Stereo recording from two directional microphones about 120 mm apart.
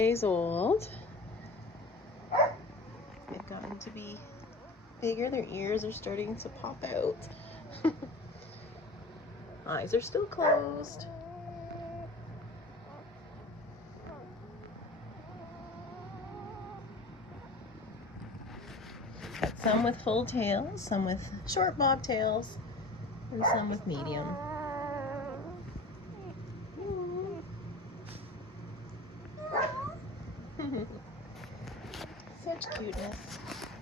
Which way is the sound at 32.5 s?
Centre (ahead or behind).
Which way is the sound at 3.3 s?
20° left (ahead or behind).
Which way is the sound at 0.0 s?
20° left (ahead or behind).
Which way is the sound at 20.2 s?
15° left (ahead or behind).